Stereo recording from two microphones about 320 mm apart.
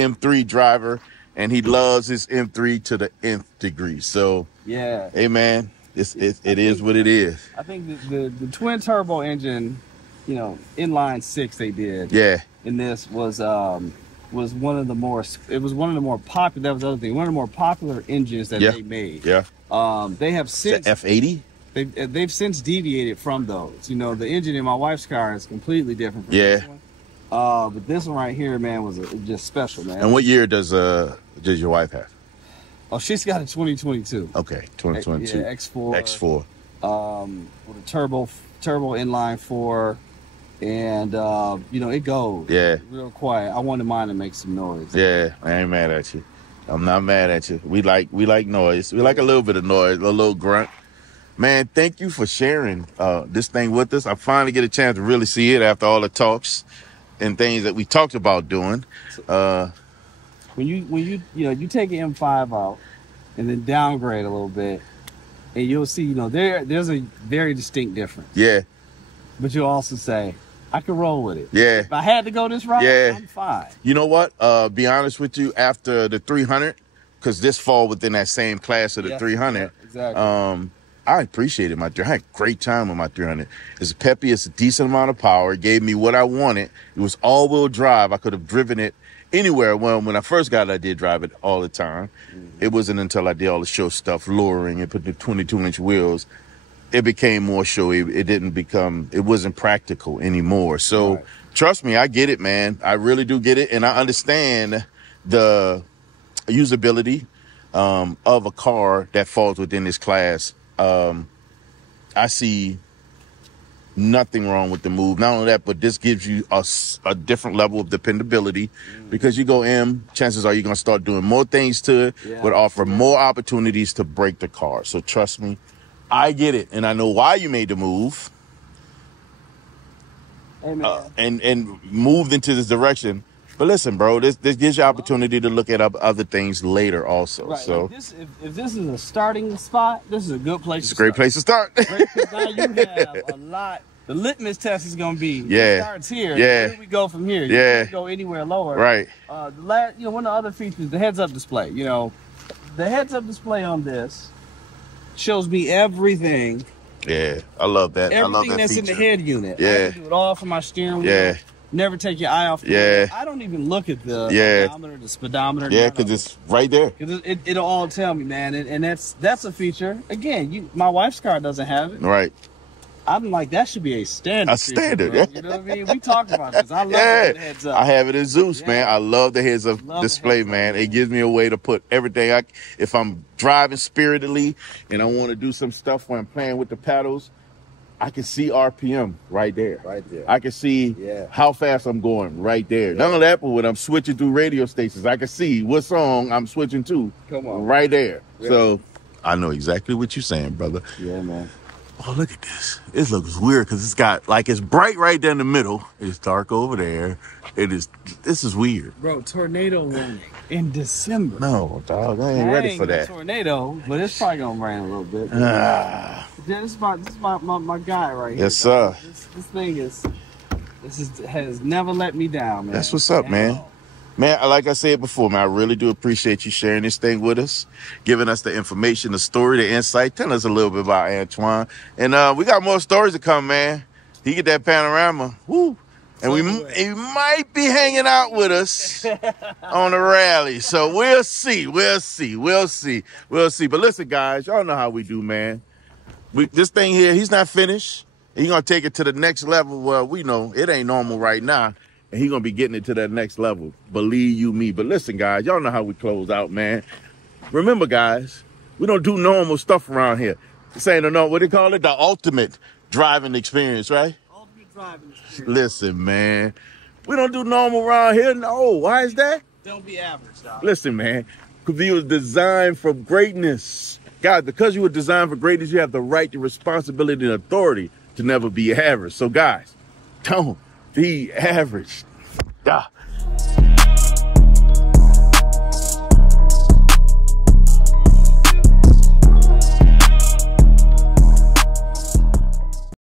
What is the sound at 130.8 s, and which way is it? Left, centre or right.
Speech, centre.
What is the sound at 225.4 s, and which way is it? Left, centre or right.
Speech, centre.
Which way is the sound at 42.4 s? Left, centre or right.
Centre.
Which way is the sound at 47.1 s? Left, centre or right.
Right.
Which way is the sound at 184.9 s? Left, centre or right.
Left.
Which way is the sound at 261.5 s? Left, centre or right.
Right.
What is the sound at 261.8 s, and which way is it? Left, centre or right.
Speech, centre.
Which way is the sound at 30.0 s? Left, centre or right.
Centre.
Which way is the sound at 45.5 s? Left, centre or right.
Right.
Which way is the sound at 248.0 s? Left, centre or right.
Centre.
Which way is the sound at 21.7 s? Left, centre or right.
Centre.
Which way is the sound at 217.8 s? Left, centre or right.
Centre.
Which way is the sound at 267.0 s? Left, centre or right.
Centre.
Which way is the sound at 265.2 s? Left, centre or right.
Centre.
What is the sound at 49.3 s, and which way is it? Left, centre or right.
Speech, right.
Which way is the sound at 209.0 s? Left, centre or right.
Left.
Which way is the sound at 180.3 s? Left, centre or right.
Centre.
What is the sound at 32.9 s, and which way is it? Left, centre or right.
Speech, centre.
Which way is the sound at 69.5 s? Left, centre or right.
Centre.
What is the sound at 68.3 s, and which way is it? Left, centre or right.
Speech, centre.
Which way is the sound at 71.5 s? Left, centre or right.
Centre.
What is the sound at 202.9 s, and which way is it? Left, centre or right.
Speech, centre.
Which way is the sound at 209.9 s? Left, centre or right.
Centre.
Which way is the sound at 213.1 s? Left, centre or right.
Centre.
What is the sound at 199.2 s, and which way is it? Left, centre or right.
Speech, centre.